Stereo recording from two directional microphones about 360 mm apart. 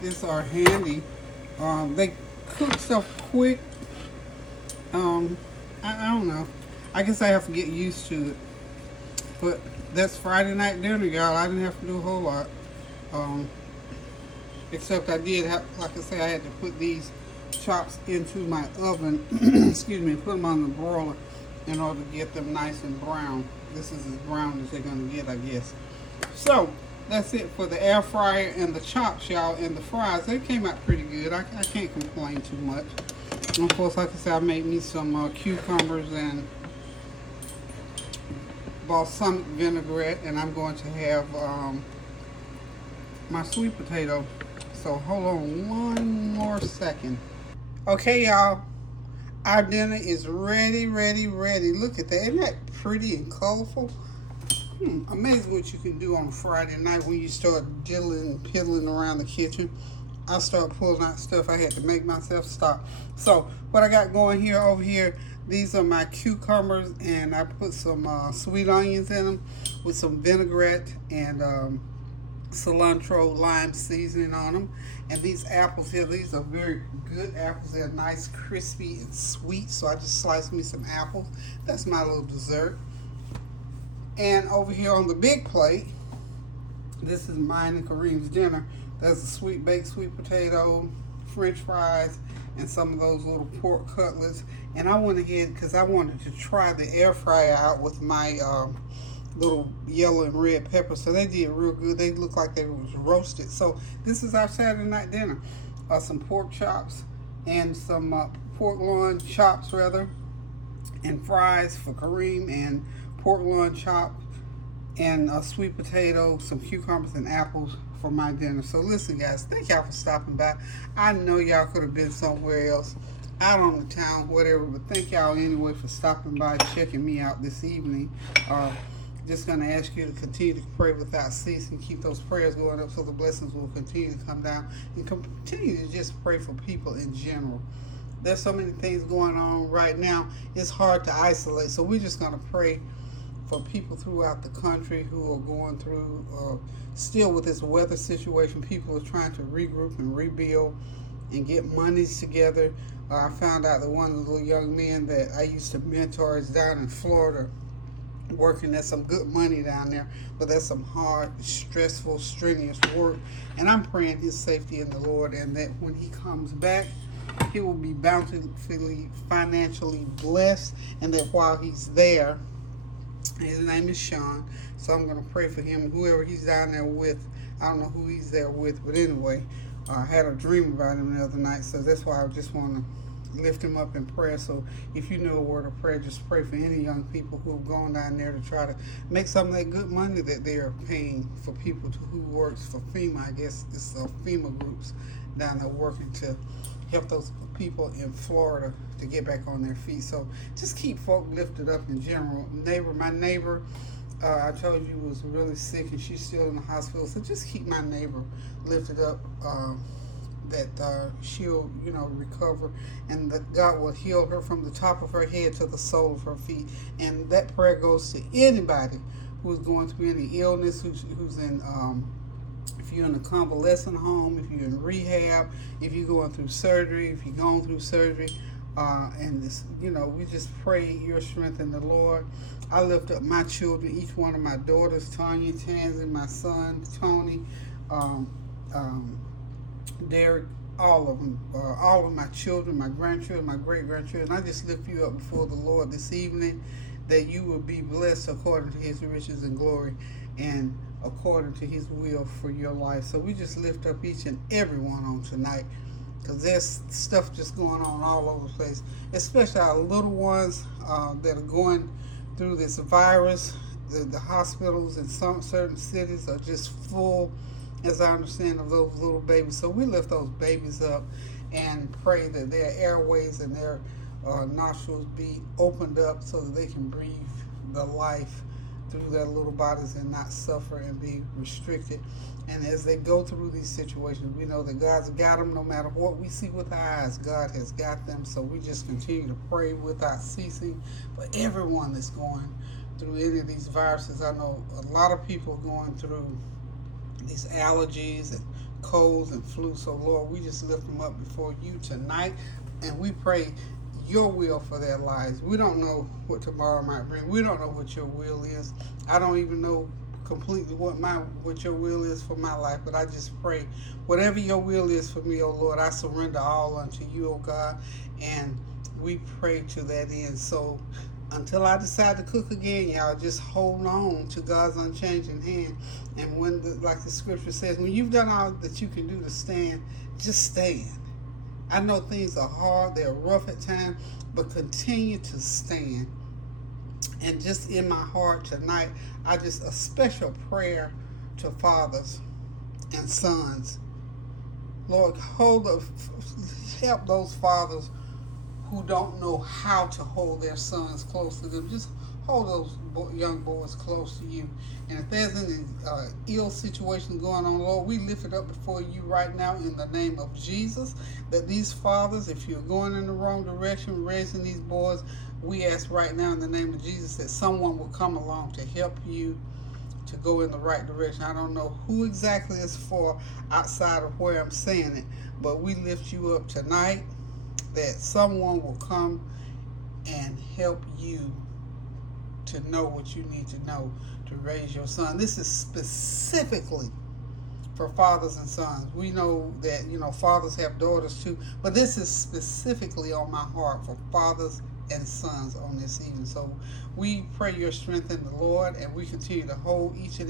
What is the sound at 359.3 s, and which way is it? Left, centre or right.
Speech, centre.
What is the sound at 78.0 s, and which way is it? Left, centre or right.
Speech, right.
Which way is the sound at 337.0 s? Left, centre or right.
Right.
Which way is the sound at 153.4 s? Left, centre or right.
Right.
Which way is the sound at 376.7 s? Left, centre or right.
Centre.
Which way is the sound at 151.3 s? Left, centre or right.
Right.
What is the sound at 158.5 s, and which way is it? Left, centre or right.
Speech, right.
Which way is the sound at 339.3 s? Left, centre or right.
Right.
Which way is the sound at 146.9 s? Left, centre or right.
Right.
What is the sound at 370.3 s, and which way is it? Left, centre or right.
Speech, centre.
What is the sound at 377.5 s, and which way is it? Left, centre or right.
Speech, centre.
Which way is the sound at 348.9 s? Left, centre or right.
Centre.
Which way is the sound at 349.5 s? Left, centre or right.
Centre.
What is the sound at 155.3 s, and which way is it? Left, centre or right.
Speech, right.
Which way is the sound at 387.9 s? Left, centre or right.
Centre.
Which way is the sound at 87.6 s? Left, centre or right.
Right.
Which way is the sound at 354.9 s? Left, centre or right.
Centre.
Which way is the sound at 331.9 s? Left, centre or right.
Right.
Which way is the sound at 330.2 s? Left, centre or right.
Right.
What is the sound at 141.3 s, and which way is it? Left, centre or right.
Speech, centre.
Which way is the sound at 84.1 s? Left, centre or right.
Right.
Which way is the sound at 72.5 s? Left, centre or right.
Right.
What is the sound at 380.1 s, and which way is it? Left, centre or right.
Speech, centre.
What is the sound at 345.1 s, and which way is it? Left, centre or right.
Speech, right.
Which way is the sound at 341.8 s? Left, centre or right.
Right.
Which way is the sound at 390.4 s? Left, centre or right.
Centre.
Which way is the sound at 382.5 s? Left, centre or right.
Centre.